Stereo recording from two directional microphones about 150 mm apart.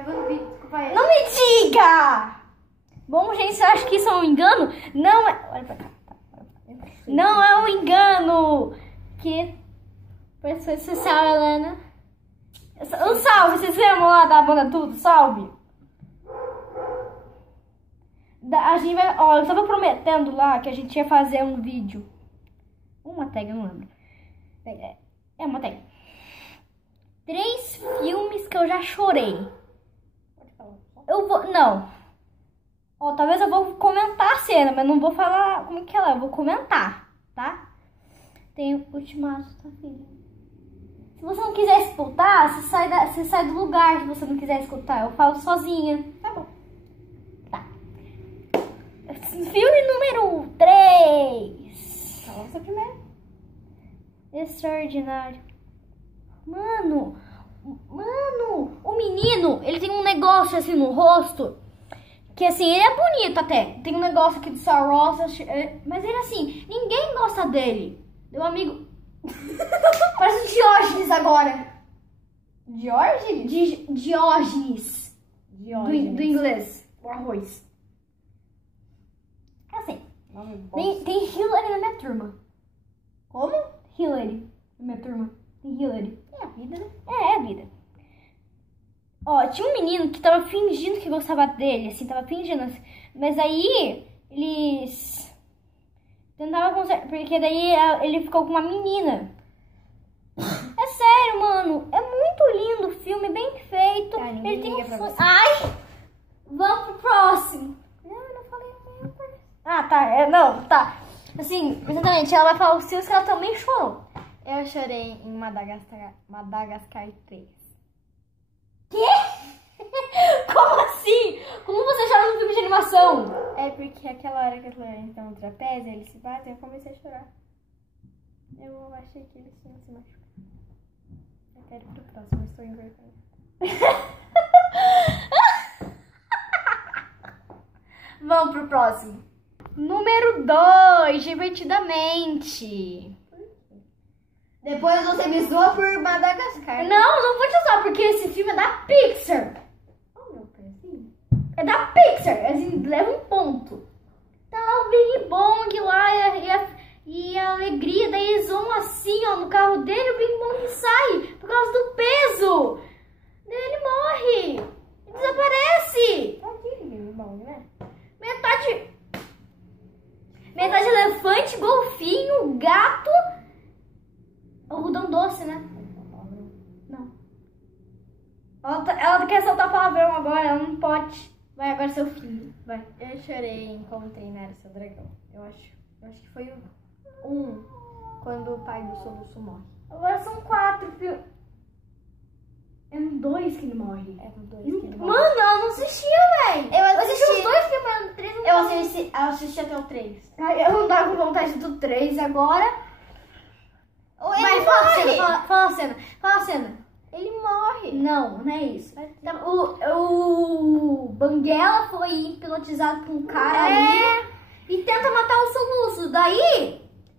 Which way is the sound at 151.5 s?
10° left (ahead or behind).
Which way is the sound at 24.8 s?
Centre (ahead or behind).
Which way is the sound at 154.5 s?
10° left (ahead or behind).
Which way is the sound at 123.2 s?
20° right (ahead or behind).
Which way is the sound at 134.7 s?
40° left (ahead or behind).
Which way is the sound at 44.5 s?
10° right (ahead or behind).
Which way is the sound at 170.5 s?
10° left (ahead or behind).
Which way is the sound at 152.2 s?
10° left (ahead or behind).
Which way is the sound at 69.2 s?
15° right (ahead or behind).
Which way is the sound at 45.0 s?
5° left (ahead or behind).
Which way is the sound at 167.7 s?
10° left (ahead or behind).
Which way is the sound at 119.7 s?
25° left (ahead or behind).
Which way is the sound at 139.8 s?
10° right (ahead or behind).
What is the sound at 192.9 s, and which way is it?
A woman's voice, 10° left (ahead or behind).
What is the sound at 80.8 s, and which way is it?
A child's voice, 5° left (ahead or behind).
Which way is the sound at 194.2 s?
20° right (ahead or behind).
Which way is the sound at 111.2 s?
40° left (ahead or behind).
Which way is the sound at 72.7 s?
15° right (ahead or behind).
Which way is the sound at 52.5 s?
20° right (ahead or behind).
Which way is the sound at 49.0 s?
Centre (ahead or behind).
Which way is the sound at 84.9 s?
5° left (ahead or behind).